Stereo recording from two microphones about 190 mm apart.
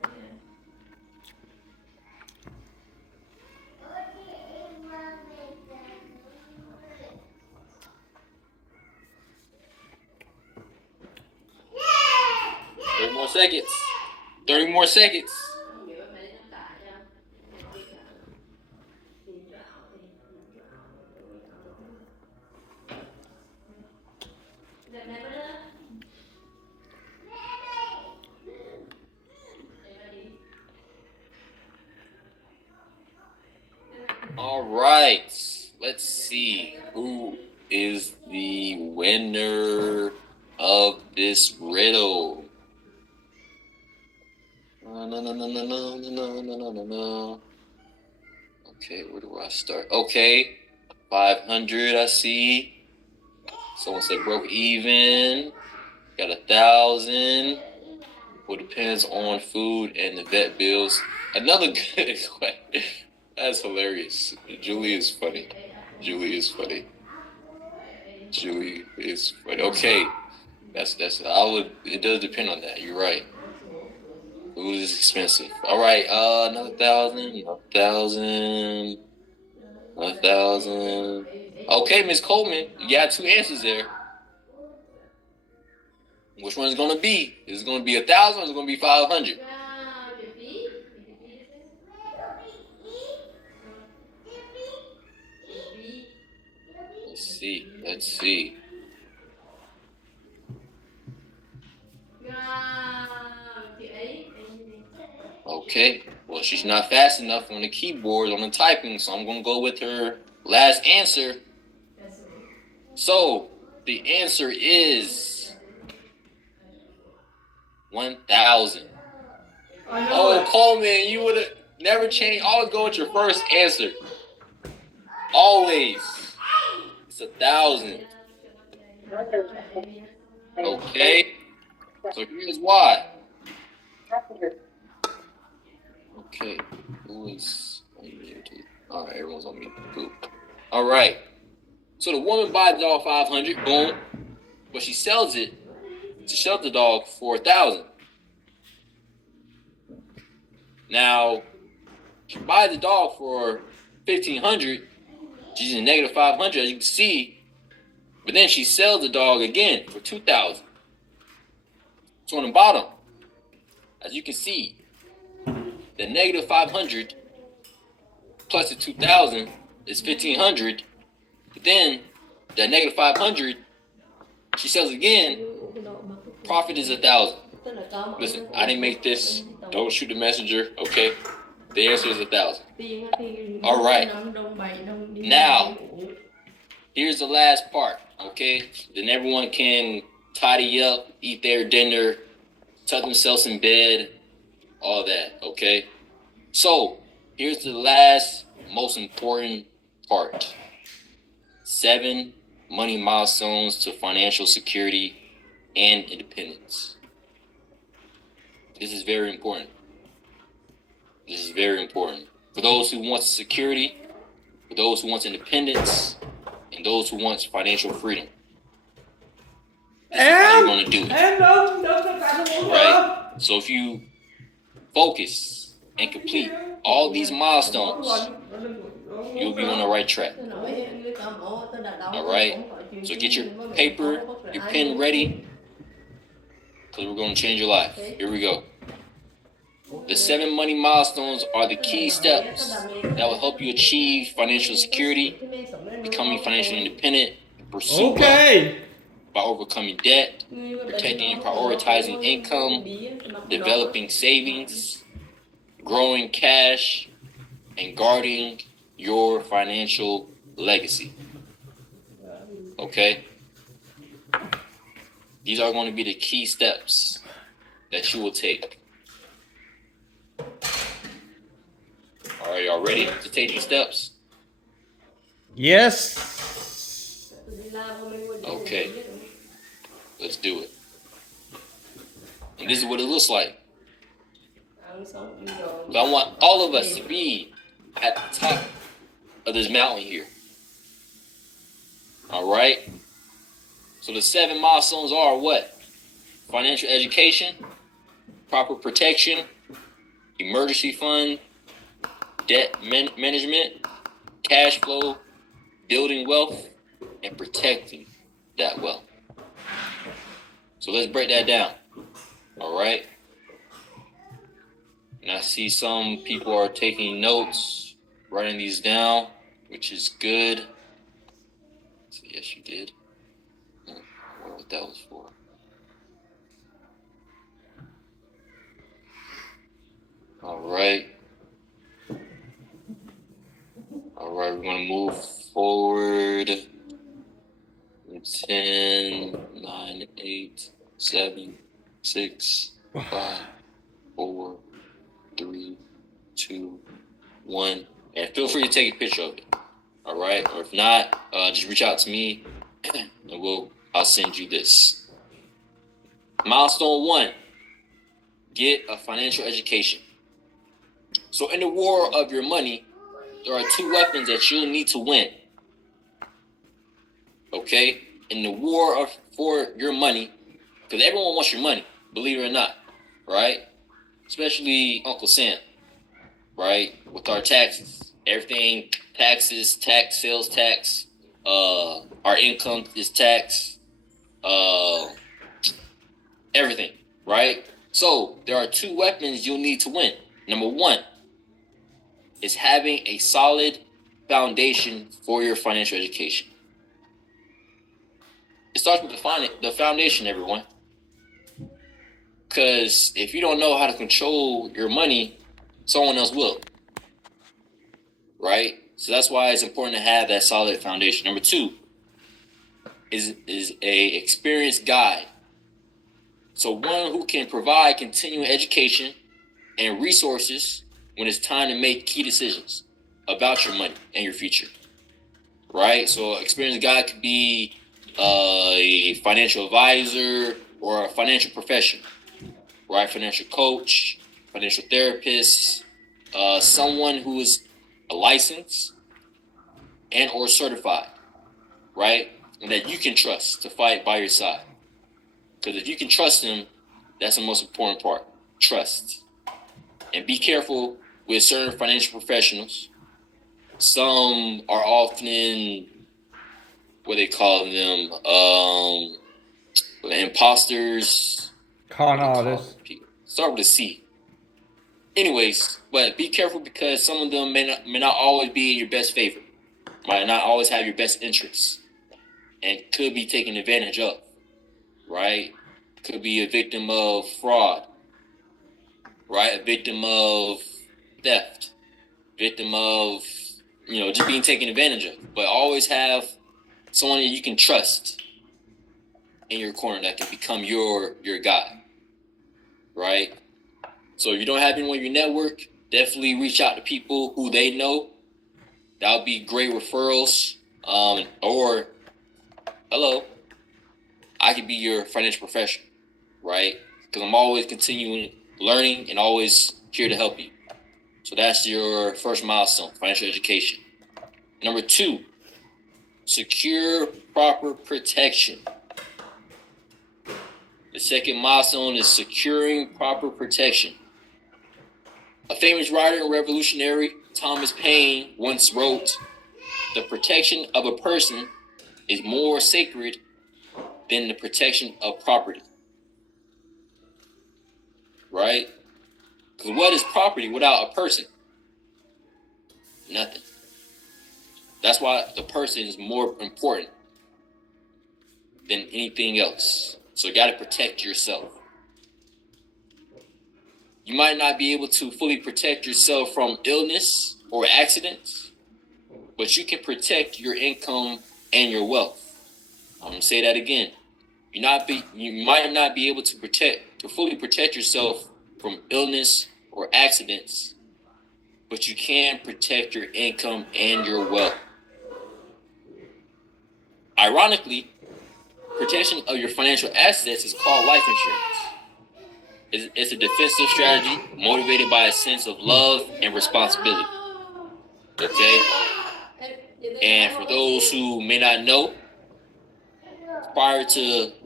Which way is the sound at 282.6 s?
Centre (ahead or behind).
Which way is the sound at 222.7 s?
Centre (ahead or behind).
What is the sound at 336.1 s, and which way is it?
Speech, centre (ahead or behind).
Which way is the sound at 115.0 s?
35° right (ahead or behind).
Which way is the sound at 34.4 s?
5° right (ahead or behind).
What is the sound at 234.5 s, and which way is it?
A woman's voice, centre (ahead or behind).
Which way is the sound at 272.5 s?
Centre (ahead or behind).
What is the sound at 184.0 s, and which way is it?
Speech, 70° right (ahead or behind).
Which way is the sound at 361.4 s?
Centre (ahead or behind).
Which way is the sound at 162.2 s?
Centre (ahead or behind).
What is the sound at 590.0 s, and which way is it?
Speech, 5° right (ahead or behind).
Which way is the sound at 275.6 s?
Centre (ahead or behind).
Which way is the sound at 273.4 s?
Centre (ahead or behind).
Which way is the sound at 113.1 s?
Centre (ahead or behind).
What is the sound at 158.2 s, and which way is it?
A man's voice, 30° right (ahead or behind).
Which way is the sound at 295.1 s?
Centre (ahead or behind).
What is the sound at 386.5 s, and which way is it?
A man's voice, centre (ahead or behind).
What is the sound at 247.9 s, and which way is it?
Speech, 35° right (ahead or behind).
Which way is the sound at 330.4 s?
5° right (ahead or behind).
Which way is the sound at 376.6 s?
Centre (ahead or behind).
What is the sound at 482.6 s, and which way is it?
Speech, 5° right (ahead or behind).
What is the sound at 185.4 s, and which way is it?
A man's voice, centre (ahead or behind).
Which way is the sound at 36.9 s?
Centre (ahead or behind).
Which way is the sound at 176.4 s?
Centre (ahead or behind).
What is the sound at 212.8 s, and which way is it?
Speech, centre (ahead or behind).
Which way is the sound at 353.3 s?
Centre (ahead or behind).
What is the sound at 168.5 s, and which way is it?
A man's voice, centre (ahead or behind).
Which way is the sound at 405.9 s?
Centre (ahead or behind).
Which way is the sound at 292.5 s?
Centre (ahead or behind).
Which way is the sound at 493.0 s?
5° right (ahead or behind).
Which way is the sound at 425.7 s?
5° right (ahead or behind).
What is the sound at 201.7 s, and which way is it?
Speech, centre (ahead or behind).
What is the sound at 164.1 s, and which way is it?
A man's voice, centre (ahead or behind).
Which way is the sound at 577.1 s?
5° right (ahead or behind).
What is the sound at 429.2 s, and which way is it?
Speech, 5° right (ahead or behind).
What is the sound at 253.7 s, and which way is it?
Speech, 5° right (ahead or behind).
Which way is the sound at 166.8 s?
Centre (ahead or behind).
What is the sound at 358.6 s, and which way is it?
Speech, centre (ahead or behind).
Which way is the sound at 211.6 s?
Centre (ahead or behind).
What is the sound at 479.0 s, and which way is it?
Speech, 5° right (ahead or behind).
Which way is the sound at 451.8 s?
Centre (ahead or behind).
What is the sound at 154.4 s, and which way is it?
A man's voice, 30° right (ahead or behind).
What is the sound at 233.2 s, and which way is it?
A woman's voice, centre (ahead or behind).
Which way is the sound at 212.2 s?
5° right (ahead or behind).